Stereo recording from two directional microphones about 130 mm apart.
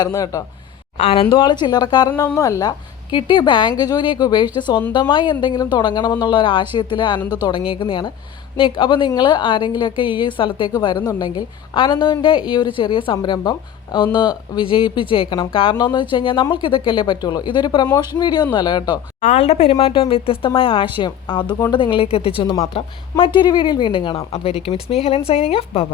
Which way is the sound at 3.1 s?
40° left (ahead or behind).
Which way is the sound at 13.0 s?
35° left (ahead or behind).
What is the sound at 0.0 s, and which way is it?
A man's voice, 25° left (ahead or behind).